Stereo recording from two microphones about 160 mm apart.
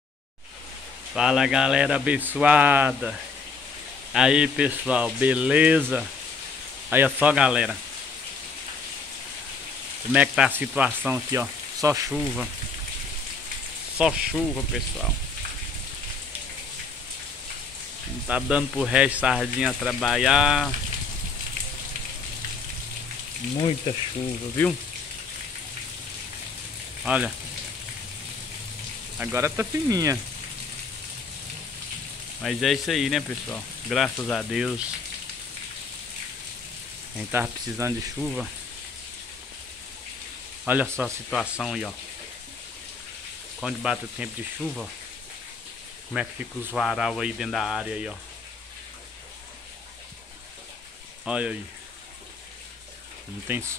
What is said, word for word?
Fala, galera abençoada. Aí, pessoal, beleza? Olha só, galera, como é que tá a situação aqui, ó. Só chuva. Só chuva, pessoal. Não tá dando pro resto sardinha trabalhar. Muita chuva, viu? Olha. Agora tá fininha. Mas é isso aí, né, pessoal? Graças a Deus. A gente tava precisando de chuva. Olha só a situação aí, ó. Quando bate o tempo de chuva, ó, como é que fica os varal aí dentro da área aí, ó. Olha aí. Não tem sol.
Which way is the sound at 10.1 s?
10° right (ahead or behind).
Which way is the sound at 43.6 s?
Centre (ahead or behind).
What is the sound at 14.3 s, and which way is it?
Speech, 5° left (ahead or behind).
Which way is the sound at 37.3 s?
15° right (ahead or behind).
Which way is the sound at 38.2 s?
Centre (ahead or behind).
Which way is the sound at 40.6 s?
10° right (ahead or behind).